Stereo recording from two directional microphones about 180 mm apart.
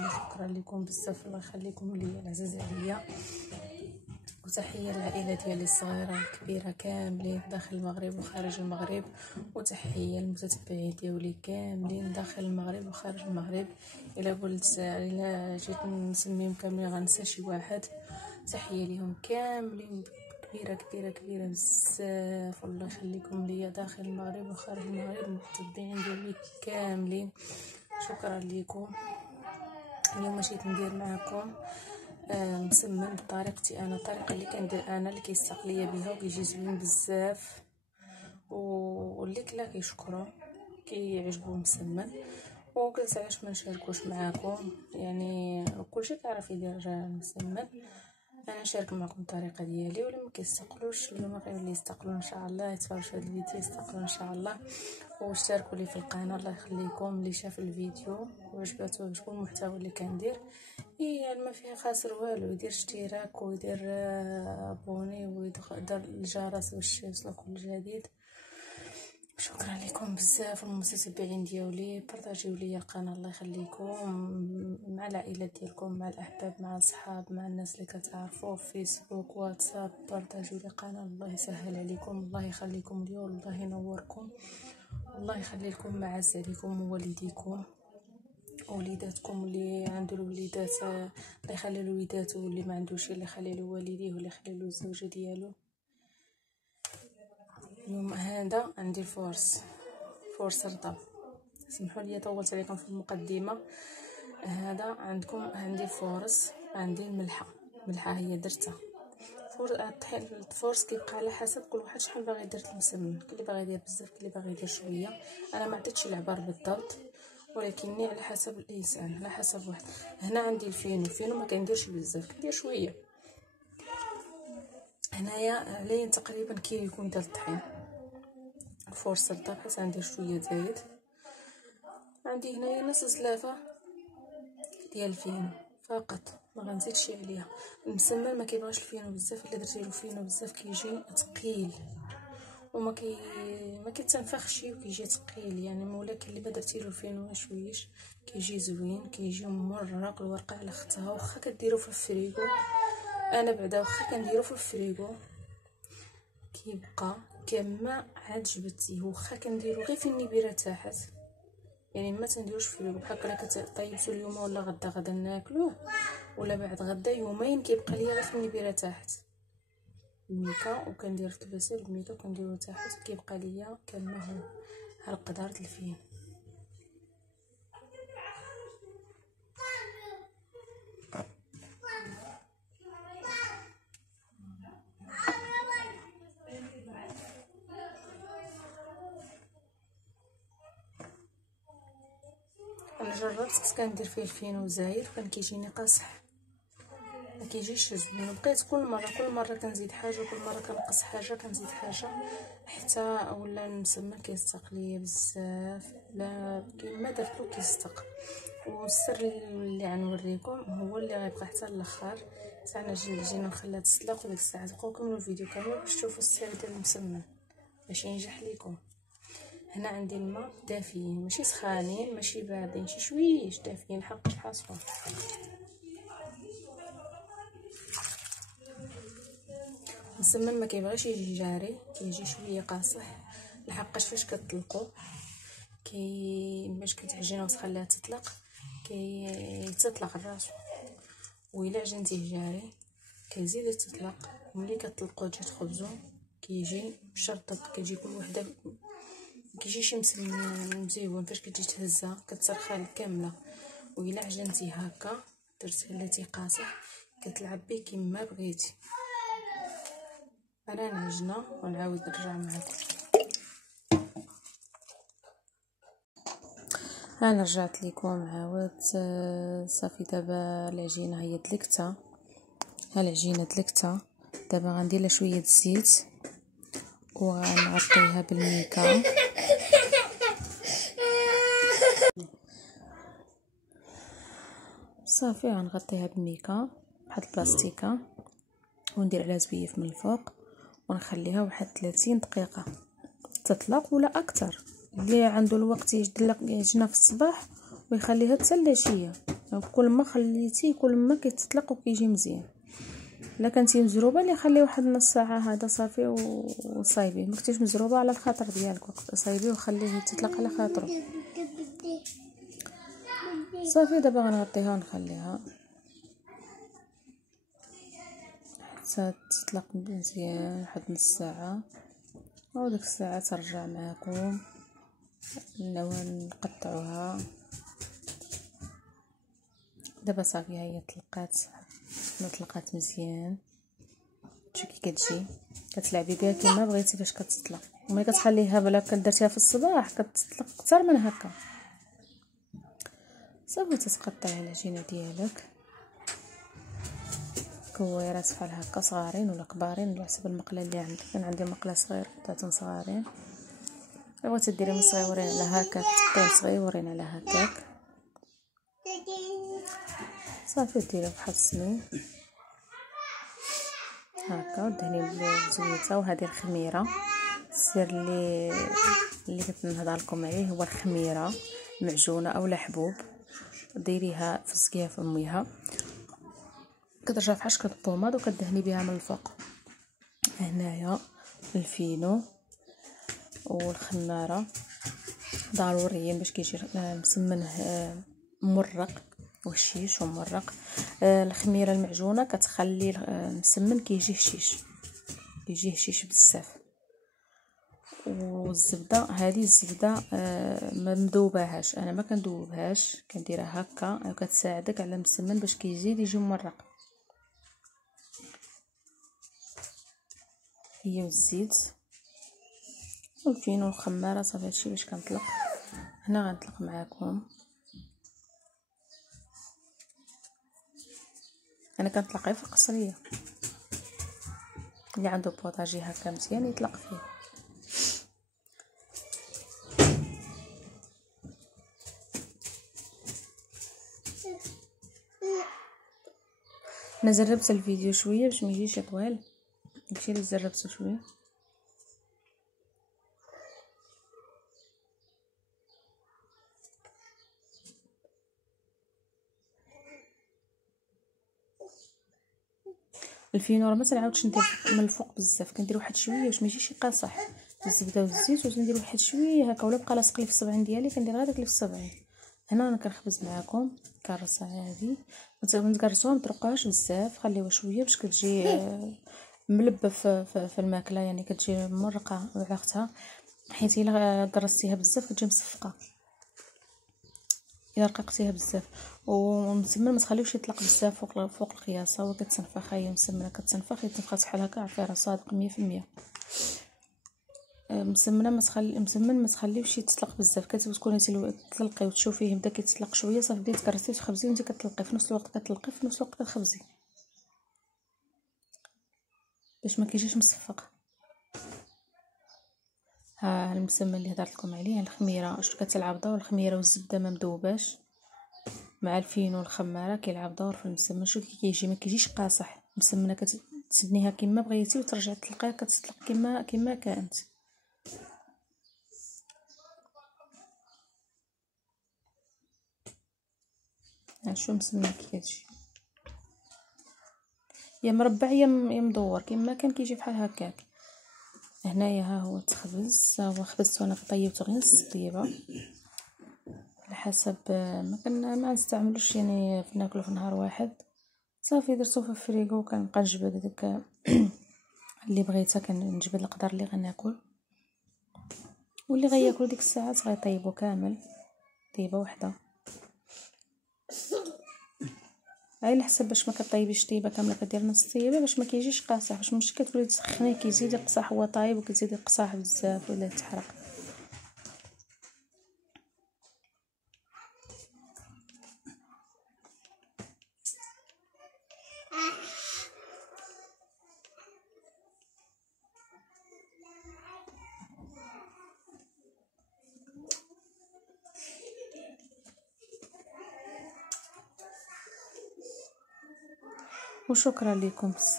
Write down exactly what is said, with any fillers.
شكرا لكم بزاف، الله يخليكم ليا العزاز عليا، وتحيه للعائله ديالي الصغيره الكبيره كاملين داخل المغرب وخارج المغرب، وتحيه للمتتبعين ديالي كاملين داخل المغرب وخارج المغرب. الا قلت الا جيت نسميهم كاملين غنسى شي واحد، تحيه ليهم كاملين كبيره كبيره كبيره بزاف، والله يخليكم ليا داخل المغرب وخارج المغرب، المتتبعين ديالي كاملين شكرا لكم. اليوم جيت ندير معكم آه مسمن بطريقتي انا، الطريقه اللي كندير انا اللي كيستق ليا بها وكيجي زوين بزاف، واللي كلا كيشكروا كيعجبو المسمن، وقلت علاش ما نشاركوش معكم، يعني كلشي كيعرف يدير المسمن، انا نشارك معكم الطريقه ديالي. واللي ما كيستقلوش اليوم غير اللي يستقلوا ان شاء الله، يتفرجوا في هذا الفيديو يستقلوا ان شاء الله، واشتركوا لي في القناه الله يخليكم. اللي شاف الفيديو وعجبته عجبو المحتوى اللي كندير، يعني ما فيها خاسر والو، يدير اشتراك ويدير ابوني ويدير الجرس باش يوصلو كل جديد. شكرا لكم بزاف المتتبعين ديالي، بارطاجيو لي القناه الله يخليكم مع العائله ديالكم، مع الاحباب، مع الصحاب، مع الناس اللي كتعرفوا في فيسبوك واتساب، بارطاجيو لي القناه الله يسهل عليكم، الله يخليكم لي والله ينوركم، الله يخلي لكم معز عليكم ووالديكم ووليداتكم، اللي عنده الوليدات الله يخلي له وليداته، واللي ما عندوش الله يخلي له والديه، واللي يخلي له الزوجه ديالو. اليوم هذا عندي الفورس فورس رطب، سمحوا لي طولت عليكم في المقدمه. هذا عندكم عندي فورس، عندي الملحه، الملحه هي درتها الفورس كيبقى على حسب كل واحد شحال باغي يدير المسمن، كاين اللي باغي يدير بزاف، كاين اللي باغي يدير شويه، انا ما عطيتش العبار بالضبط ولكنني على حسب الانسان، على حسب واحد. هنا عندي الفينو، الفينو ما كنديرش بزاف، كندير شويه. هنايا عليه تقريبا كيلو يكون ديال الطحين. الفورس رطب حيت عندي شويه زايد، عندي هنايا نص زلافه ديال الفينو فقط، ما غنزيدش عليها. المسمن ما كيبغيش الفينو بزاف، الا درتي له فينو بزاف كيجي ثقيل وما كي ما كيتنفخش وكيجي ثقيل يعني، ولكن اللي ما درتي له فينو شويش كيجي زوين، كيجي ممرق الورقه على اختها. واخا كديروا في الفريغو، انا بعدا واخا كنديرو في الفريغو كيبقى كما عاد جبتيه، واخا كنديرو غير في النبيره تحت، يعني ما تنديروش في الفريغو بحال هكا كطيبتو اليوم ولا غدا غدا ناكلوه، ولا بعد غدا يومين كيبقى ليا غير في النبيره تحت. الملكه وكندير في البصل والميطه وكنديرو تحت. كيبقى ليا كما هو ها القدر د الفيم. انا جربت كندير فيه الفينو زايد وكان كيجيني قاصح، ما كيجيش زوين. بقيت كل مره كل مره كنزيد حاجه وكل مره كنقص حاجه كنزيد حاجه حتى ولا المسمن كيستق ليا بزاف. لا كيما درتو كيستق. والسر اللي غنوريكم هو اللي غيبقى حتى الاخر تاعنا. جينا نخليها تسلق وديك الساعه تبقاو كملوا الفيديو كامل باش تشوفوا السر ديال المسمن باش ينجح ليكم. هنا عندي الماء دافيين، ماشي سخانين ماشي باردين، شي شويش دافيين حق الحصوه. المسمن ما كيبغيش يجي جاري، كيجي شويه قاصح لحقاش فاش كتطلقوا كي باش كتعجنوا وتخليها تطلق كيتطلق الراس، وإلا عجنتيه جاري كيزيد يتطلق. ملي كتطلقوا تجي تخبزوا كيجي مشرطب، كتجي كل وحده كيجي مسمن مزيون. فاش كتجي تهزها كتسرخها كامله. وإلا عجنتي هكا درت خليتي قاصح كتلعب به كما بغيتي. انا نعجنها ونعاود نرجع معكم. انا رجعت لكم عاود. صافي دابا العجينه هي دلكتها، ها العجينه دلكتها. دابا غندير لها شويه الزيت وغنغطيها بالميكا. صافي غنغطيها بالميكا بواحد البلاستيكه وندير عليها زبيف من الفوق ونخليها واحد ثلاثين دقيقه تطلق ولا اكثر. اللي عنده الوقت يجدلق يعجنها في الصباح ويخليها حتى العشيه. كل ما خليتيه كل ما كيتطلق وكيجي مزيان. الا كنتي مزروبه اللي خليه واحد نص ساعه هذا صافي وصايبيه. ما كنتيش مزروبه على الخاطر ديالك صايبيه وخليه يتطلق على خاطره. صافي. دابا غنغطيها ونخليها حتى تطلق مزيان واحد نص ساعه، وديك الساعه ترجع معكم. نبغيو نقطعوها. دابا صافي هي طلقات طلقات مزيان. شوفي كي كتجي كتلعبي بها كما بغيتي باش كتطلق. ملي كتخليها بلا كدرتيها في الصباح كتطلق اكثر من هكا. صافي تتقطع العجينه ديالك كويرات بحال هكا صغارين ولا كبارين على حسب المقله اللي عندك. كان عندي مقله صغيره درتهم صغارين. بغيتي ديريهم صغيورين على هكا تقطعيهم صغيورين على هكاك. صافي ديريهم بحال السمين هكا ودهني بالزويته. وهذه الخميره، السر اللي اللي كنت نهضر لكم عليه هو الخميره معجونه اولا حبوب. ديريها فسقيها في اميها، كترجع بحال شكل البوماد وكدهني بها من الفوق. هنايا الفينو والخماره ضروريين باش كيجي مسمن مرق وهشيش ومرق. الخميره المعجونه كتخلي المسمن كيجي هشيش كيجي هشيش بزاف. والزبده، هذه الزبده ما مذوباهاش، انا ما كندوبهاش، كنديرها هكا كتساعدك على المسمن باش كيزيد يجي مرق. هي والزيت والفينو والخماره. صافي هادشي باش كنطلق. هنا غنطلق معاكم. انا كنطلق غير في القصريه، اللي عنده بوطاجي هكا مزيان يطلق فيه. انا جربت الفيديو شويه باش ما يجيش طويل، داكشي اللي جربته شويه. الفينو راه ما تنعاودش ندير من الفوق بزاف، كندير واحد شويه باش ما يجيش قاصح. الزبده والزيت وندير واحد شويه هكا، ولا بقى لاصق لي في الصبعين ديالي كندير غير داك اللي في الصبعين. هنا انا كنخبز معكم كرصه عادي، ما تكرصوها ما ترقوهاش بزاف، خليوها شويه باش كتجي ملبه في, في الماكله، يعني كتجي مرقه على اختها، حيت الا كرصتيها بزاف كتجي مصفقه الا رققتيها بزاف. ومسمن ما تخليوش يطلق بزاف فوق فوق القياسه، وكتنفخ هي مسمنه كتنفخ يتنفخ بحال هكا، عارفه راه صادق مية في المية. مسمنه ما تخلي مسمن ما تخليوش يتطلق بزاف، كتكوني تطلقي وتشوفيه بدا كيتطلق شويه، صافي بديتي تكرسي وتخبزي وانت كتطلقي في نفس الوقت، كتطلقي في نفس الوقت كتخبزي باش ما كيجيش مصفق. ها المسمن اللي هضرت لكم عليه، الخميره شفتوا كتلعب دور، الخميره والزبده ما مذوباش مع الفينو والخماره كيلعب دور في المسمن. شوفي كي كيجي ما كيجيش قاصح، مسمنه كتسدنيها كما بغيتي وترجعي تطلقيها كتطلق كما كما كانت. ها شو مسمنه كي كتجي يا مربع يا مدور كما كان كيجي بحال هكاك. هنايا ها هو تخبز، ها هو خبزته انا طيبته غير نص طيبه على حسب ما كان ما نستعملوش، يعني ناكلو في نهار واحد. صافي درتو في الفريغو وكنبقى نجبد داك اللي بغيتها، كنجبد القدر اللي غناكل، واللي غياكلو ديك الساعات غيطيبو كامل طيبه وحده، على حسب باش ما كطيبيش طيبه كامله كدير نص طيبه باش ما كيجيش قاصح، باش ماشي كتولي تسخنيه كيزيد يقصح هو طايب وكتزيد يقصح بزاف ولا يتحرق. وشكرا لكم.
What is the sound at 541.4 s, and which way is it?
A woman's voice, 10° left (ahead or behind).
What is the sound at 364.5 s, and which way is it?
Speech, 10° left (ahead or behind).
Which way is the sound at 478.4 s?
5° left (ahead or behind).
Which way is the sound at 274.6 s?
15° left (ahead or behind).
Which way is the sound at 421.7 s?
10° left (ahead or behind).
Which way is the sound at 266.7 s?
25° left (ahead or behind).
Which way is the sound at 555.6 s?
10° left (ahead or behind).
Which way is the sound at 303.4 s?
15° left (ahead or behind).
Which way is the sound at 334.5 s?
15° left (ahead or behind).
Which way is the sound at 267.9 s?
20° left (ahead or behind).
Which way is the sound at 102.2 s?
20° left (ahead or behind).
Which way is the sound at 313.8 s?
20° left (ahead or behind).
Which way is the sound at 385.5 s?
10° left (ahead or behind).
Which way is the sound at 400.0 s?
10° left (ahead or behind).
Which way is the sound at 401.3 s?
10° left (ahead or behind).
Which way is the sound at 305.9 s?
15° left (ahead or behind).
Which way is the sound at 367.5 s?
10° left (ahead or behind).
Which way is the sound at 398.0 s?
25° left (ahead or behind).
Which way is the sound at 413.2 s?
10° left (ahead or behind).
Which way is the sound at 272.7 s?
30° left (ahead or behind).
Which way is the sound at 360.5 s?
15° left (ahead or behind).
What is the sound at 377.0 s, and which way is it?
Speech, 15° left (ahead or behind).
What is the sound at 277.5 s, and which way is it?
A child's voice, 45° left (ahead or behind).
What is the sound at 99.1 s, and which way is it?
Speech, 15° left (ahead or behind).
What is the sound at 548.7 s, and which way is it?
A woman's voice, 10° left (ahead or behind).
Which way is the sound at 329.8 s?
15° left (ahead or behind).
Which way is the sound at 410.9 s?
10° left (ahead or behind).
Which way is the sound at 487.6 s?
10° left (ahead or behind).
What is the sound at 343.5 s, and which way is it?
Speech, 15° left (ahead or behind).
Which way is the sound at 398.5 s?
10° left (ahead or behind).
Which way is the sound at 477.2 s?
5° left (ahead or behind).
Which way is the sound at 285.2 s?
15° left (ahead or behind).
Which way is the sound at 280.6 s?
35° right (ahead or behind).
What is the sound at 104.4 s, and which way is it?
Speech, 20° left (ahead or behind).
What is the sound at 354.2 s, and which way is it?
Speech, 10° left (ahead or behind).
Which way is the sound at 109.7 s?
20° left (ahead or behind).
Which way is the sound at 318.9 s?
15° left (ahead or behind).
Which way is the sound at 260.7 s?
15° left (ahead or behind).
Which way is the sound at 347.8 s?
15° left (ahead or behind).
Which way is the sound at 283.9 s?
15° left (ahead or behind).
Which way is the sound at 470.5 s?
10° left (ahead or behind).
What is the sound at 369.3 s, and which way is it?
Speech, 5° left (ahead or behind).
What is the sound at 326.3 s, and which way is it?
Speech, 15° left (ahead or behind).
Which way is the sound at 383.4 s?
5° left (ahead or behind).